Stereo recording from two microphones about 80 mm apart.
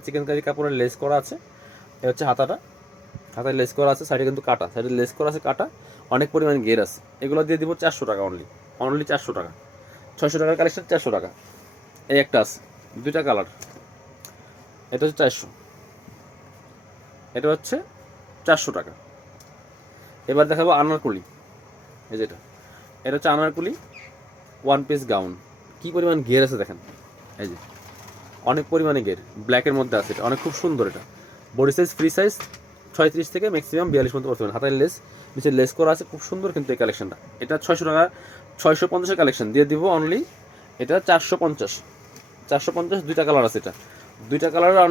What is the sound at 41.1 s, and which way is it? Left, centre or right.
Speech, right.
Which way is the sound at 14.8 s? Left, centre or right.
Right.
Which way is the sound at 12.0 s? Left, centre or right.
Right.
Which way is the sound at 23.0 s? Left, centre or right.
Right.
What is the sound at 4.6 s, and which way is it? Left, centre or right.
Speech, right.